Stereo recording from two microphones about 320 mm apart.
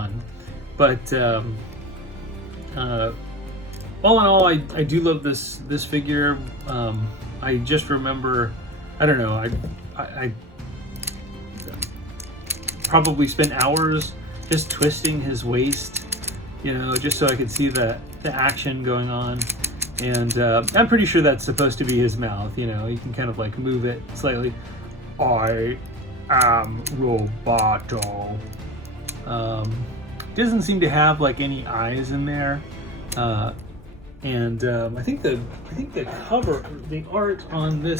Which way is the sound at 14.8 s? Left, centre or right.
Centre.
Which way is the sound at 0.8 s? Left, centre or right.
Centre.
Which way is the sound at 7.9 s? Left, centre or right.
Centre.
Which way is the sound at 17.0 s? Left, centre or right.
Centre.